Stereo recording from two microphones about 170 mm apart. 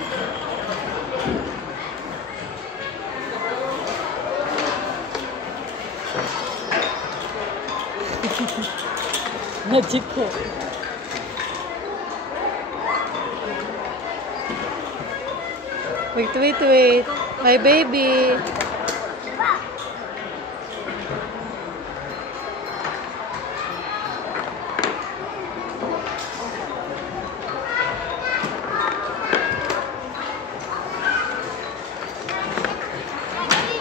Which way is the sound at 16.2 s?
65° right (ahead or behind).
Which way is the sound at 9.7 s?
35° right (ahead or behind).